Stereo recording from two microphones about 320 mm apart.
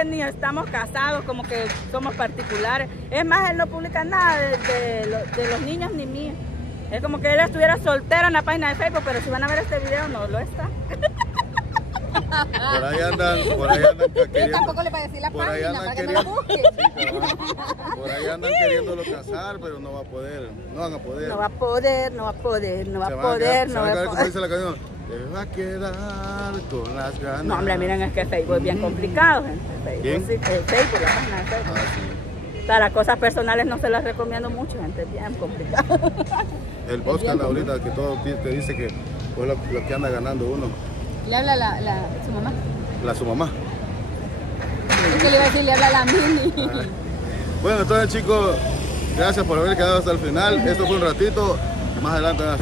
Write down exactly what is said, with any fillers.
Ni estamos casados, como que somos particulares. Es más, él no publica nada de, de, de los niños ni míos. Es como que él estuviera soltero en la página de Facebook, pero si van a ver este video, no lo está. Por ahí andan, por ahí andan queriendo, tampoco le va a decir la página para que no la busque. Sí, por ahí andan queriéndolo casar, pero no va a poder, no van a poder. No va a poder, no va a poder, no va a poder, no va a poder. Como dice la canción, te va a quedar con las ganas. No, hombre, miren, es que Facebook es bien complicado, gente. Facebook, sí, Facebook, la página de Facebook. Ah, sí. Para cosas personales no se las recomiendo mucho, gente, es bien complicado. El podcast ahorita que todo te dice que pues lo, lo que anda ganando uno. Le habla la, la, su mamá. La su mamá. Es que le iba a decir, le habla la mini. Ah. Bueno, entonces chicos, gracias por haber quedado hasta el final. Esto fue un ratito. Más adelante.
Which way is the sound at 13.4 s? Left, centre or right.
Centre.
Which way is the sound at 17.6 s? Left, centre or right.
Centre.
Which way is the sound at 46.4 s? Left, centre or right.
Centre.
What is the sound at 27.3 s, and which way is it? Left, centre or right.
Speech, centre.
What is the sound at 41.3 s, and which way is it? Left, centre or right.
Speech, centre.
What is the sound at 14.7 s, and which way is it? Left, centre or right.
Speech, centre.